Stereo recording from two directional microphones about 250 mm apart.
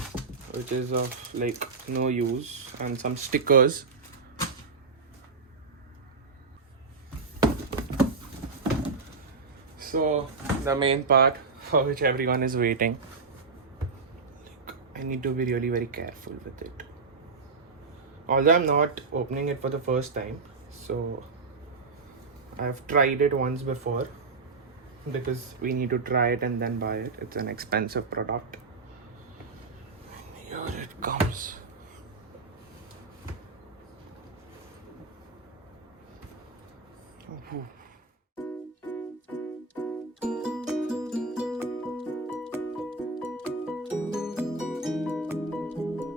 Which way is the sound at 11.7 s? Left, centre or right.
Right.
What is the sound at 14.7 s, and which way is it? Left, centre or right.
Speech, right.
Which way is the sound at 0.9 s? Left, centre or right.
Right.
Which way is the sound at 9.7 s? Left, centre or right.
Right.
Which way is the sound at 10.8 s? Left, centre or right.
Right.